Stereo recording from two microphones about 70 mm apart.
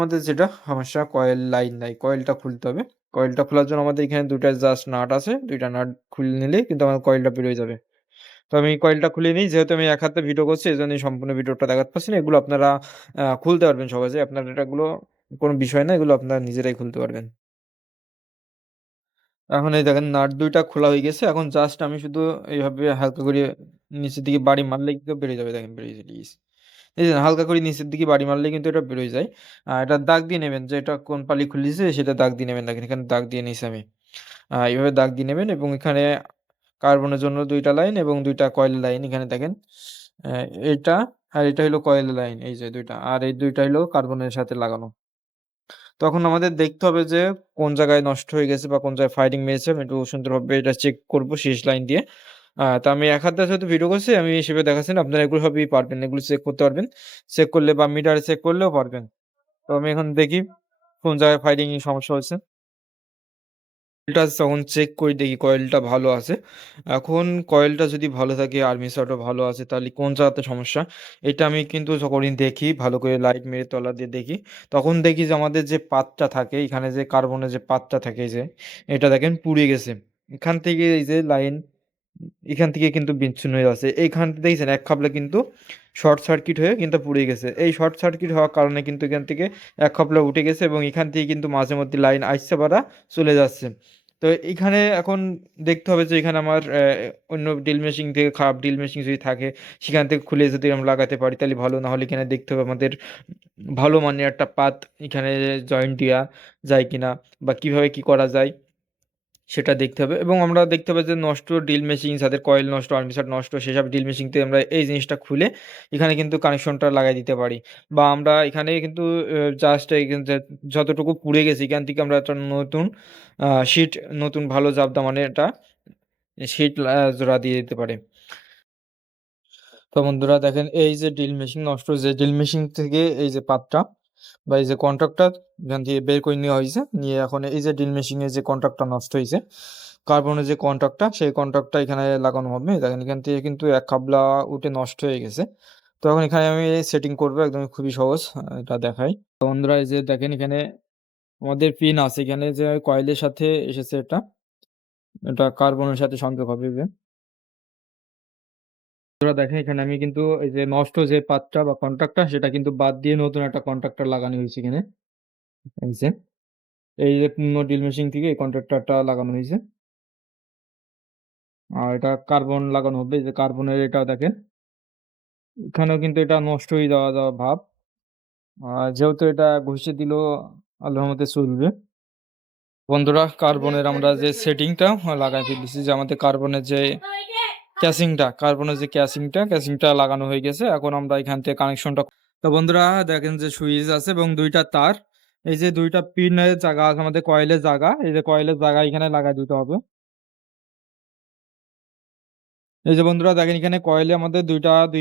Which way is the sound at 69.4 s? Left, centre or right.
Centre.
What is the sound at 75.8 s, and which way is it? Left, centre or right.
Speech, left.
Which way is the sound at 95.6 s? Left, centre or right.
Left.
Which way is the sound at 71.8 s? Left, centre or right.
Left.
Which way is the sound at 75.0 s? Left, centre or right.
Left.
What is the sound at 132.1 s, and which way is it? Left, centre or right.
Speech, centre.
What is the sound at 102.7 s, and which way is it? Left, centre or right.
A man's voice, left.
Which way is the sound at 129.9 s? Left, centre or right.
Right.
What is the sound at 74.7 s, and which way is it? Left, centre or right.
Speech, left.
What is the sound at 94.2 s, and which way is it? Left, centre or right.
Speech, left.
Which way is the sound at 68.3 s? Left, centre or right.
Centre.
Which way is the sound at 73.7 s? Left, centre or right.
Centre.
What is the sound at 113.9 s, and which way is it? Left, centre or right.
Speech, left.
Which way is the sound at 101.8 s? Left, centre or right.
Left.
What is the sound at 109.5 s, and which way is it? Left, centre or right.
A man's voice, left.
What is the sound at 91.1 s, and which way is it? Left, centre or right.
A man's voice, left.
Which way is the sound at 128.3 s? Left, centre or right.
Left.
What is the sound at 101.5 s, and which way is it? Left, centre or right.
Speech, left.